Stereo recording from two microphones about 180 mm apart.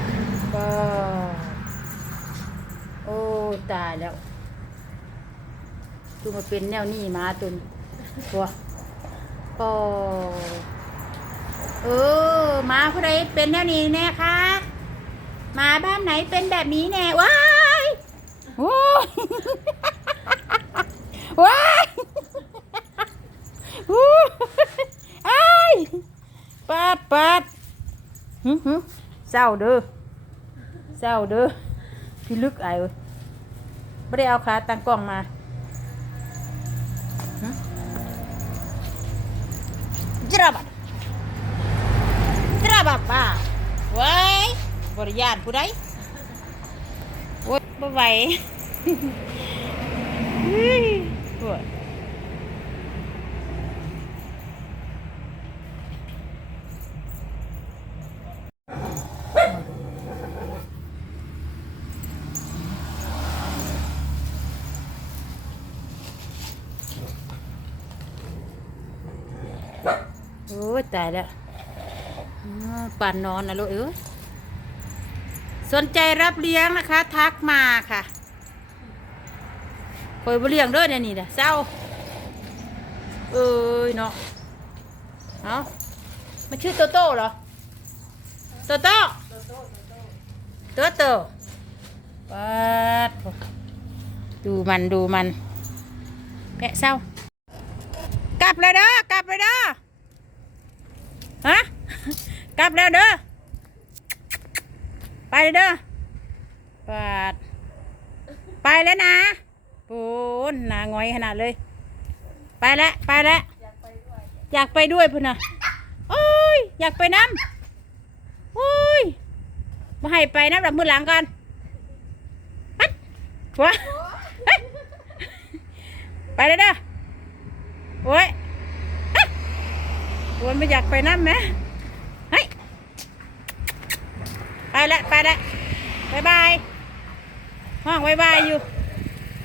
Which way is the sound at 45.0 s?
Centre (ahead or behind).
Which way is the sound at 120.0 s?
Centre (ahead or behind).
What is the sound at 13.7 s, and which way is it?
Child singing, 5° right (ahead or behind).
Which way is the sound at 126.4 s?
5° right (ahead or behind).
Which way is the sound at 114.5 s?
Centre (ahead or behind).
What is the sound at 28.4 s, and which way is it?
A woman's voice, 10° left (ahead or behind).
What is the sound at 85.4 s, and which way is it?
A woman's voice, 5° left (ahead or behind).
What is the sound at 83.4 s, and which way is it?
A woman's voice, centre (ahead or behind).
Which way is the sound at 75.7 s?
Centre (ahead or behind).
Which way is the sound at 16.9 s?
Centre (ahead or behind).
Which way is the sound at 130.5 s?
5° right (ahead or behind).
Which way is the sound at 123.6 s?
Centre (ahead or behind).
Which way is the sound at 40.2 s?
20° left (ahead or behind).